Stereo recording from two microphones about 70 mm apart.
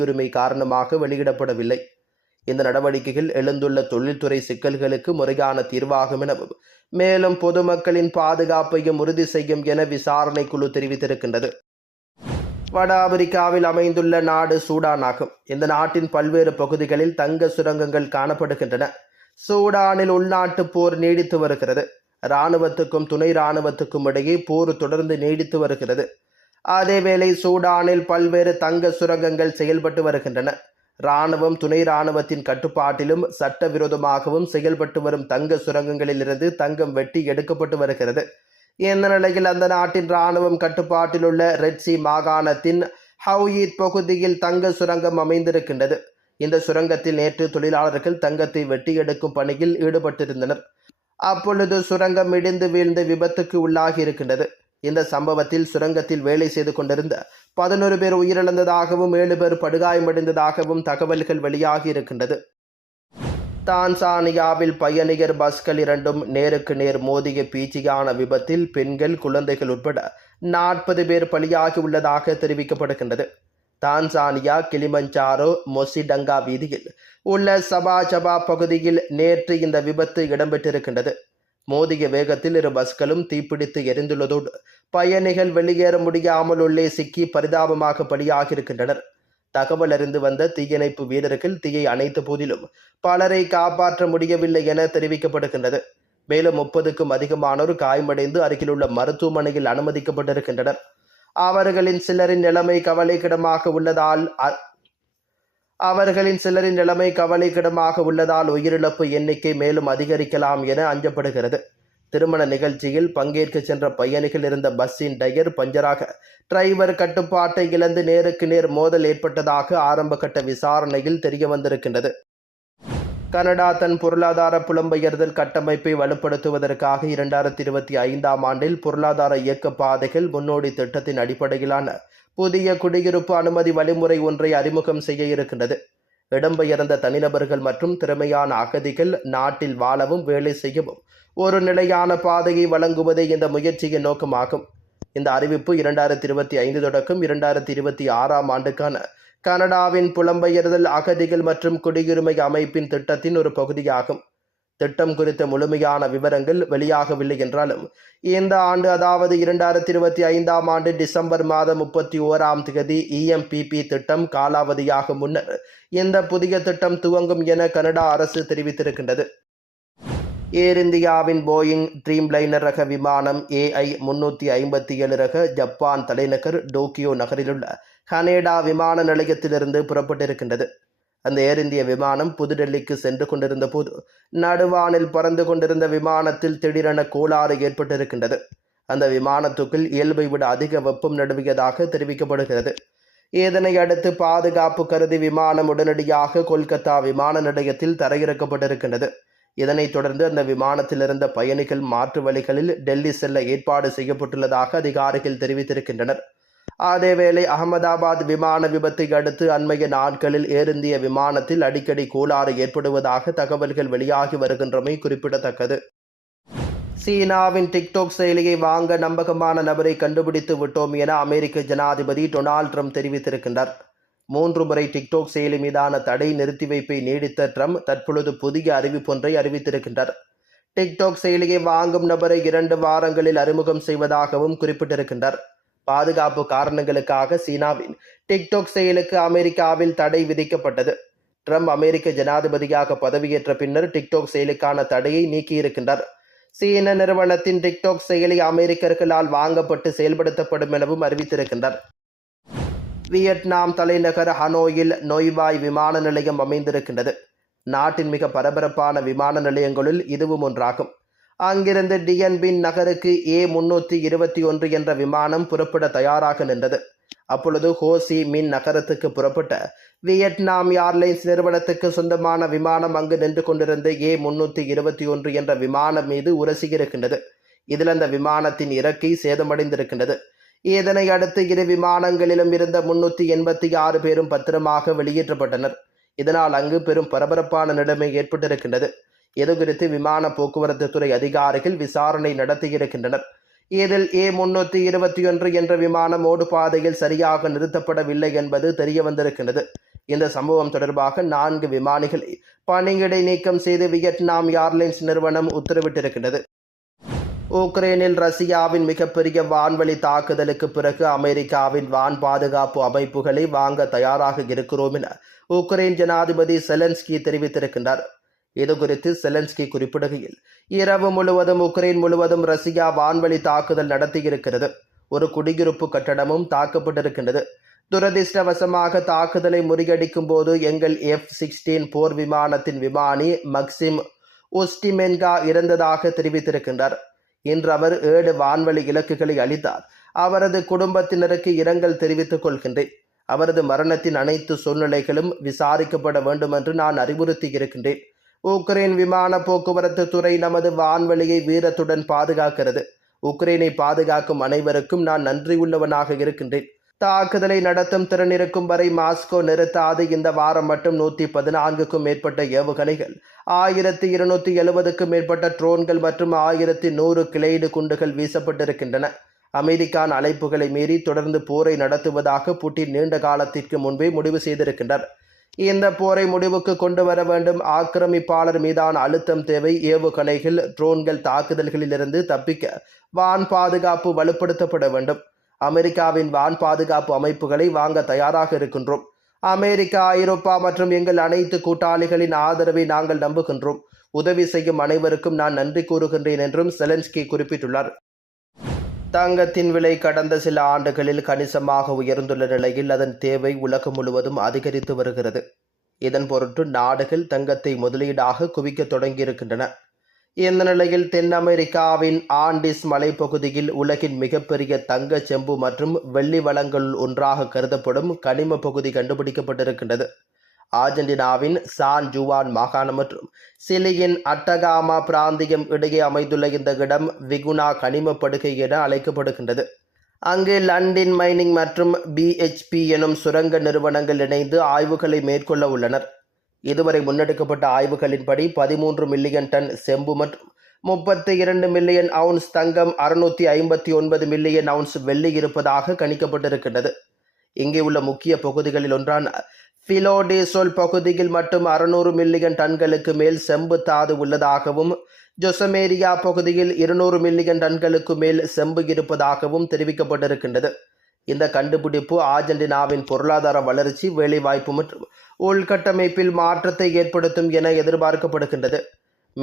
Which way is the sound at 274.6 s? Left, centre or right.
Right.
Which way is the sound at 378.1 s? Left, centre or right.
Right.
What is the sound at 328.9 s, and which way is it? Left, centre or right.
Speech, right.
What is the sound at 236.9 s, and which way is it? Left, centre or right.
Speech, right.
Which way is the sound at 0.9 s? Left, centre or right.
Right.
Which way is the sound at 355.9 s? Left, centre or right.
Right.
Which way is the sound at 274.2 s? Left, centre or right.
Right.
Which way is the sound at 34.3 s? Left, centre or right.
Right.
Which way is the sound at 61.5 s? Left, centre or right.
Right.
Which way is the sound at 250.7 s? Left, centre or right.
Centre.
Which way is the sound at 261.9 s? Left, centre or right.
Right.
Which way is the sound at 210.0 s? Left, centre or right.
Right.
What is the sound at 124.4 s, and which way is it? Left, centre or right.
Speech, centre.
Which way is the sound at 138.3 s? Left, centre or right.
Right.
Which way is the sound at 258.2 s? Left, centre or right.
Right.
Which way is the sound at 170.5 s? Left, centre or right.
Right.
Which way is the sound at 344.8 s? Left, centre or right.
Right.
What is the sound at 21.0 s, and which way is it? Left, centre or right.
Speech, right.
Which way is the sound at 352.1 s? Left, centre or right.
Right.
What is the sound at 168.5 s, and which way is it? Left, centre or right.
Speech, right.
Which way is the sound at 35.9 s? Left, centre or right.
Right.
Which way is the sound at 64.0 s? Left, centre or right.
Centre.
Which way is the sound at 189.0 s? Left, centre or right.
Left.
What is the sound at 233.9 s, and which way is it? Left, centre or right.
Speech, left.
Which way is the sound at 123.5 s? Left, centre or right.
Right.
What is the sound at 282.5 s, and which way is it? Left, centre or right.
Speech, right.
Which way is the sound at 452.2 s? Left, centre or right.
Left.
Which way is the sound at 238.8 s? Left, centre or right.
Right.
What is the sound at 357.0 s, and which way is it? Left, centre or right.
A man's voice, right.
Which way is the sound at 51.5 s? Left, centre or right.
Right.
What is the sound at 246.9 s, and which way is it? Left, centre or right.
Speech, right.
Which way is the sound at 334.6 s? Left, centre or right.
Right.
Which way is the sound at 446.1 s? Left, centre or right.
Left.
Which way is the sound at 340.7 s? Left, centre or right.
Right.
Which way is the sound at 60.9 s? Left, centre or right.
Centre.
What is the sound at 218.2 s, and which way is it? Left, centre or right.
Speech, right.